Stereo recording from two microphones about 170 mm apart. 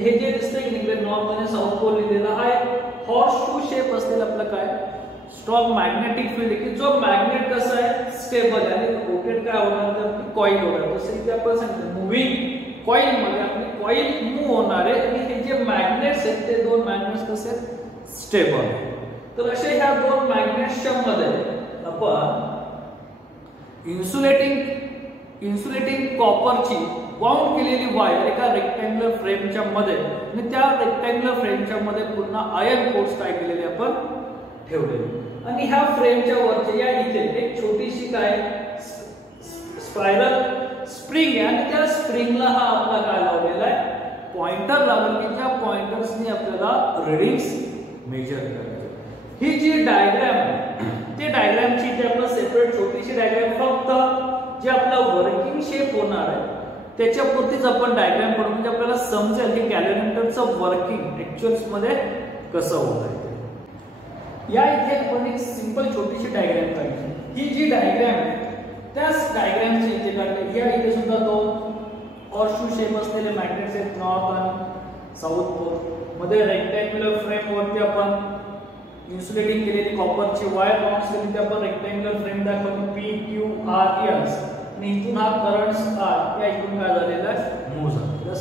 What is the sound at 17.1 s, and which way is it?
A man's voice, centre (ahead or behind).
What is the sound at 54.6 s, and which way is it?
Speech, centre (ahead or behind).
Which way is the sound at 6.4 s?
Centre (ahead or behind).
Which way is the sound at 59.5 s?
15° right (ahead or behind).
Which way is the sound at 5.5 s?
15° right (ahead or behind).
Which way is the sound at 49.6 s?
Centre (ahead or behind).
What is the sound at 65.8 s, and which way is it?
A man's voice, 10° left (ahead or behind).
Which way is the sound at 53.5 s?
20° left (ahead or behind).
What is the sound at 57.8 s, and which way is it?
A man's voice, 20° right (ahead or behind).